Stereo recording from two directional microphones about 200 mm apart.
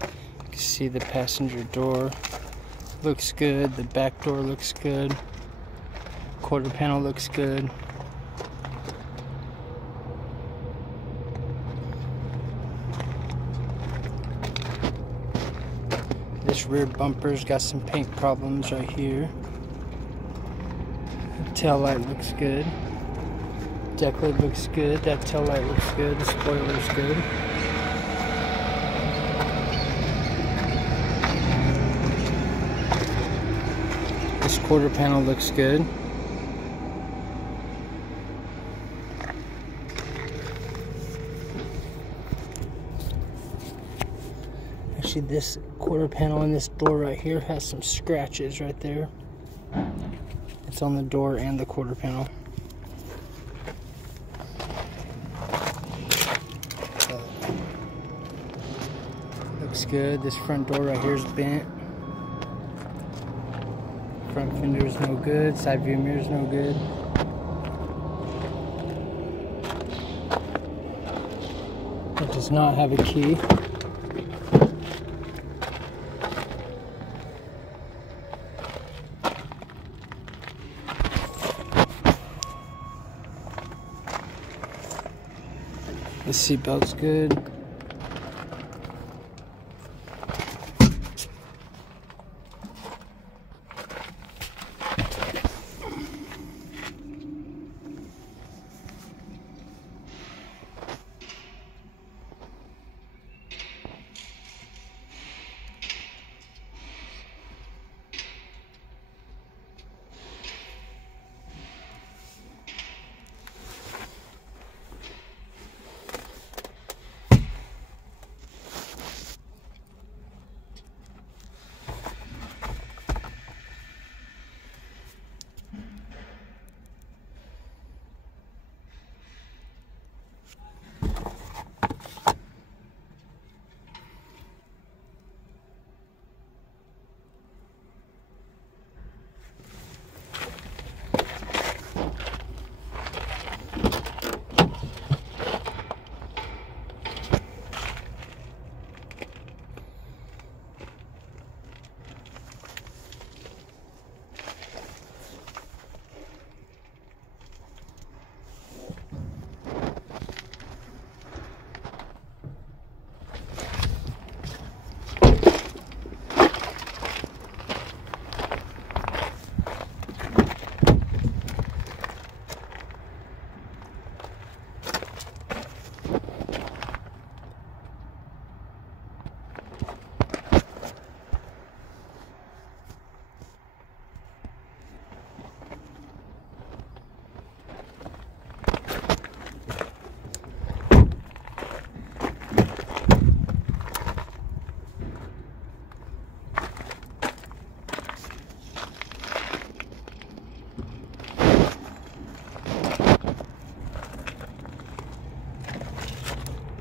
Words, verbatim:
You can see the passenger door looks good. The back door looks good. Quarter panel looks good. This rear bumper's got some paint problems right here. The tail light looks good. Deck lid looks good. That tail light looks good. The spoiler's good. This quarter panel looks good. Actually, this quarter panel in this door right here has some scratches right there. It's on the door and the quarter panel. Uh, looks good. This front door right here is bent. Front fender is no good. Side view mirror is no good. It does not have a key. The seat belt's good.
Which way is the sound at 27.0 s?
20° left (ahead or behind).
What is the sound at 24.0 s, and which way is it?
Speech, 5° left (ahead or behind).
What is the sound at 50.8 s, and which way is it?
Speech, 15° right (ahead or behind).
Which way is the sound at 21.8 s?
10° left (ahead or behind).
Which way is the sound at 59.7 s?
25° left (ahead or behind).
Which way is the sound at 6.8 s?
Centre (ahead or behind).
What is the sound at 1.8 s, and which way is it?
Speech, 5° right (ahead or behind).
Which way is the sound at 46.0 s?
Centre (ahead or behind).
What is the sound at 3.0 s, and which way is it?
Speech, 5° left (ahead or behind).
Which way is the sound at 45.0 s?
5° right (ahead or behind).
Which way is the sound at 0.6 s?
5° left (ahead or behind).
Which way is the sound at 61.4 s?
5° left (ahead or behind).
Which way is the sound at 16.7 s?
5° right (ahead or behind).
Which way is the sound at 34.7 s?
15° left (ahead or behind).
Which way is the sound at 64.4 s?
10° left (ahead or behind).